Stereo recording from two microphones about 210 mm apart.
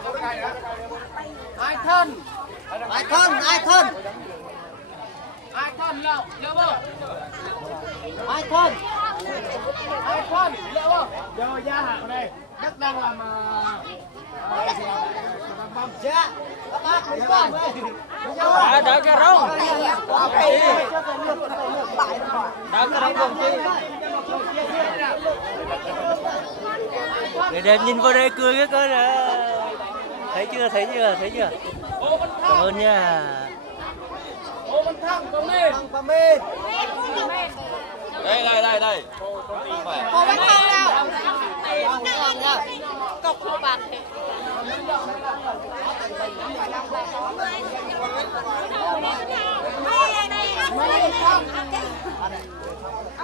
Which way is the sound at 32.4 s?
45° right (ahead or behind).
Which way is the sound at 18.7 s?
45° left (ahead or behind).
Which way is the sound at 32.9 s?
65° right (ahead or behind).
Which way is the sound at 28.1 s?
70° right (ahead or behind).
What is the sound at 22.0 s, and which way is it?
Speech, 15° left (ahead or behind).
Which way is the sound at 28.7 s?
35° right (ahead or behind).